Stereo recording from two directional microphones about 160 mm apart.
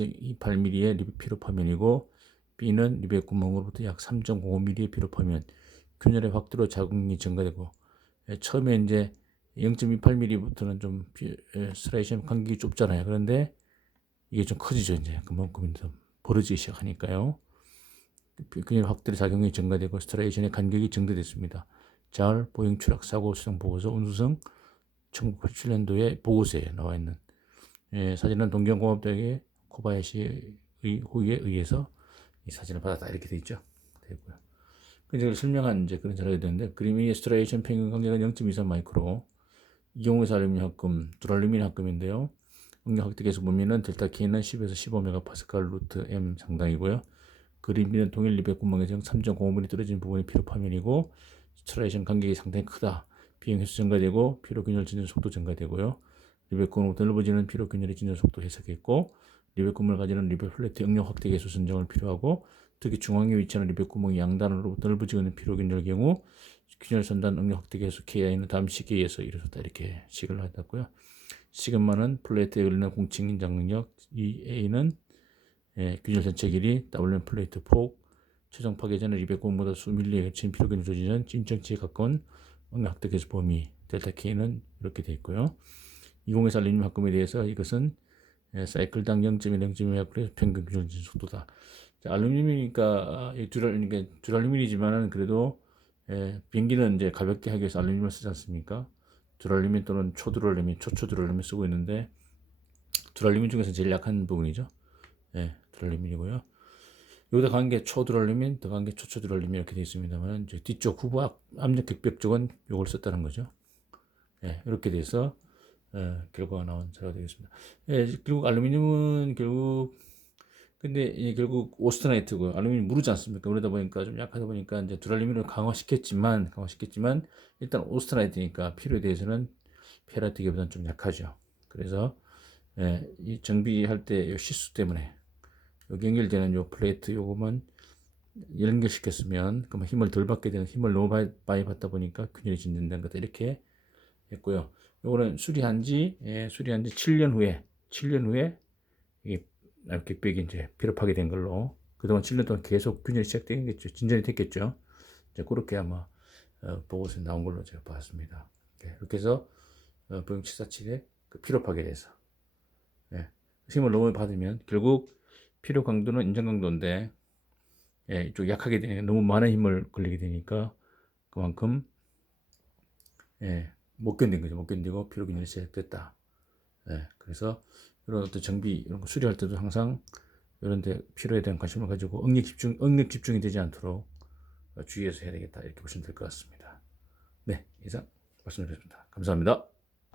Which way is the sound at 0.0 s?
25° right (ahead or behind).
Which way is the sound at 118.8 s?
40° right (ahead or behind).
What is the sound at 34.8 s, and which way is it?
Speech, 35° right (ahead or behind).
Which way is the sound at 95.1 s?
30° right (ahead or behind).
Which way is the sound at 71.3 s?
40° right (ahead or behind).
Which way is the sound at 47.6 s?
40° right (ahead or behind).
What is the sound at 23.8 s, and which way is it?
Speech, 30° right (ahead or behind).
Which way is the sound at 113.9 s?
35° right (ahead or behind).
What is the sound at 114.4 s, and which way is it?
Speech, 30° right (ahead or behind).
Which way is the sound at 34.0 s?
25° right (ahead or behind).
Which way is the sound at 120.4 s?
40° right (ahead or behind).